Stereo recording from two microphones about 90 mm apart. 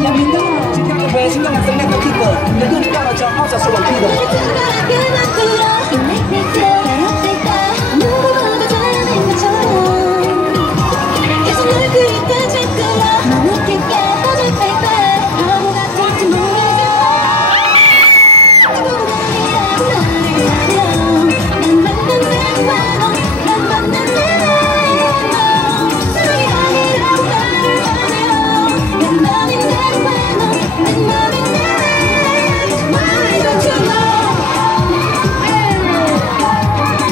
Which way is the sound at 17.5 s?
90° right.